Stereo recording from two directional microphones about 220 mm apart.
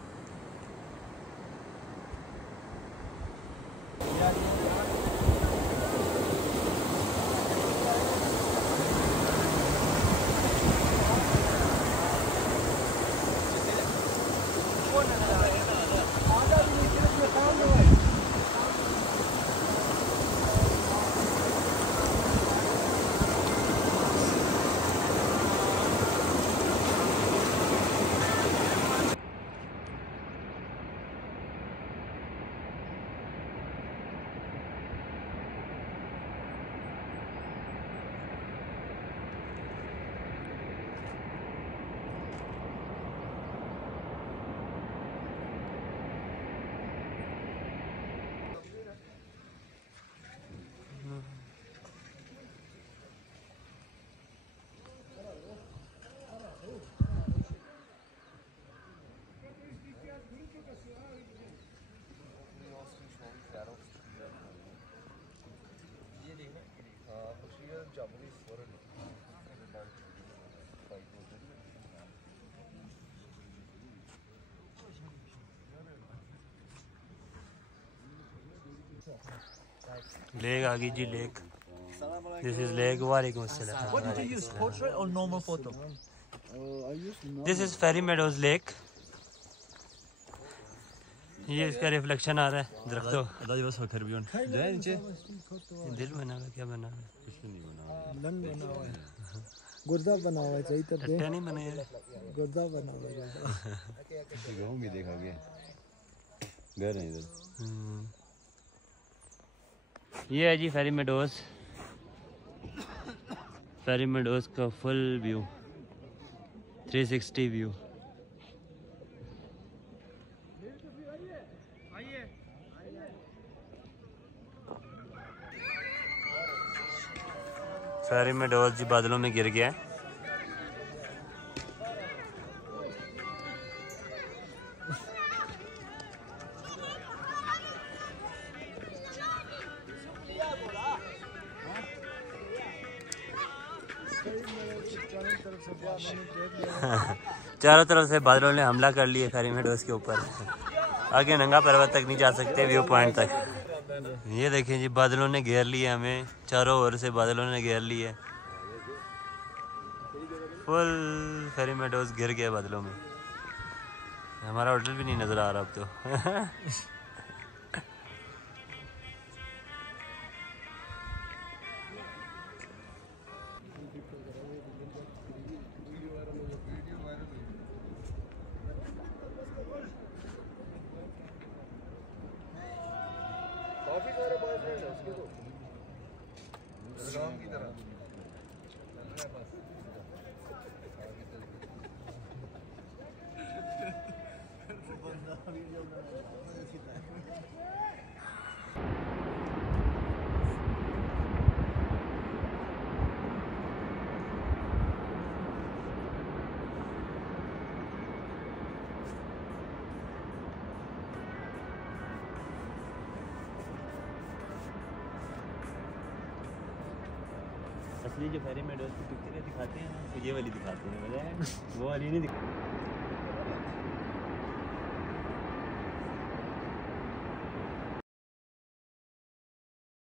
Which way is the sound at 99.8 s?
40° left (ahead or behind).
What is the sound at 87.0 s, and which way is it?
Speech, centre (ahead or behind).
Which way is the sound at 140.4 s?
30° right (ahead or behind).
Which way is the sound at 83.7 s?
45° right (ahead or behind).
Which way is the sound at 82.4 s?
5° right (ahead or behind).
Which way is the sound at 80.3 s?
5° right (ahead or behind).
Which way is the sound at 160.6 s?
5° right (ahead or behind).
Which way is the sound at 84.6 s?
30° right (ahead or behind).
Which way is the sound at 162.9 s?
10° left (ahead or behind).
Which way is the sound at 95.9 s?
5° right (ahead or behind).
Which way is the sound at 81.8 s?
50° right (ahead or behind).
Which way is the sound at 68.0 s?
20° right (ahead or behind).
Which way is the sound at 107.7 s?
5° right (ahead or behind).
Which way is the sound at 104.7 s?
45° right (ahead or behind).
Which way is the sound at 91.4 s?
5° right (ahead or behind).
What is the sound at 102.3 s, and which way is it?
Speech, 45° left (ahead or behind).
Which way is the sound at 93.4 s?
40° right (ahead or behind).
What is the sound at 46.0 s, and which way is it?
Vehicle, 35° right (ahead or behind).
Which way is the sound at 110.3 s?
Centre (ahead or behind).